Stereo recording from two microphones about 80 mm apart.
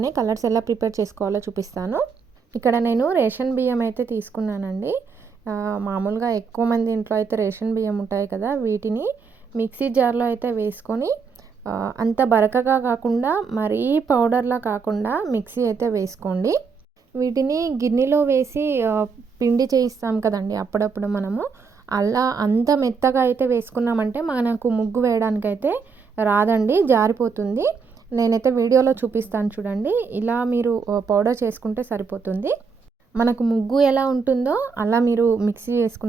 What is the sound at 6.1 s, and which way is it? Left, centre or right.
Speech, right.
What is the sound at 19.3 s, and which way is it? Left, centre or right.
Speech, right.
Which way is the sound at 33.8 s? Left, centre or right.
Centre.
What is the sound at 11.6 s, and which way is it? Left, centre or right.
Speech, right.